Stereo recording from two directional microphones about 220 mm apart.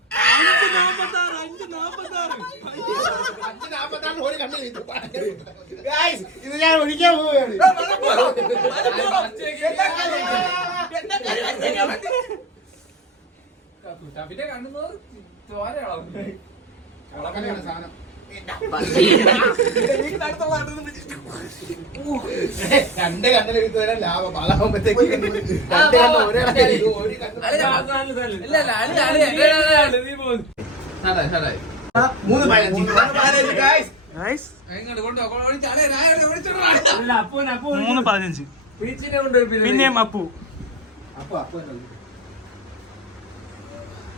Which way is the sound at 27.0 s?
15° left (ahead or behind).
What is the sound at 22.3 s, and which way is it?
Chuckle, 5° left (ahead or behind).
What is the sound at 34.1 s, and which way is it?
A man's voice, 10° right (ahead or behind).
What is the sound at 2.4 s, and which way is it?
Speech, 5° left (ahead or behind).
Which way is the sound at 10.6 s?
5° left (ahead or behind).